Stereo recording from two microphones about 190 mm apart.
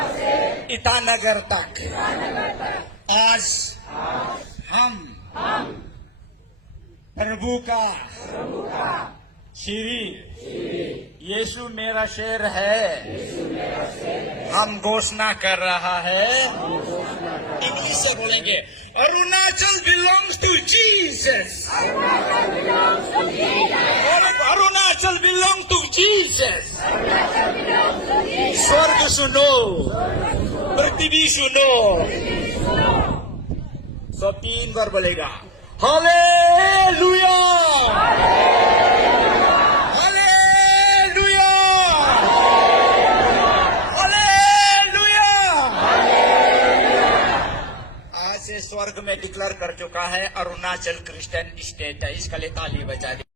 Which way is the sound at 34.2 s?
25° left (ahead or behind).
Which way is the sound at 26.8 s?
45° left (ahead or behind).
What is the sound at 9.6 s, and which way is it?
A man's voice, 40° right (ahead or behind).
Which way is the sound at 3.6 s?
60° right (ahead or behind).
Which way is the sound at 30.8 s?
35° left (ahead or behind).